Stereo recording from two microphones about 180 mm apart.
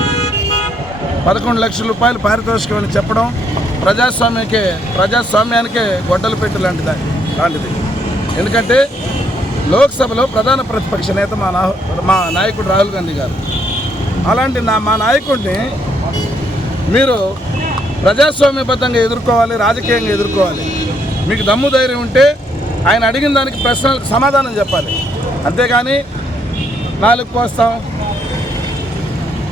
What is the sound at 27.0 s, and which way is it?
Speech, 5° left (ahead or behind).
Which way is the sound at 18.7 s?
25° left (ahead or behind).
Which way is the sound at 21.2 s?
5° left (ahead or behind).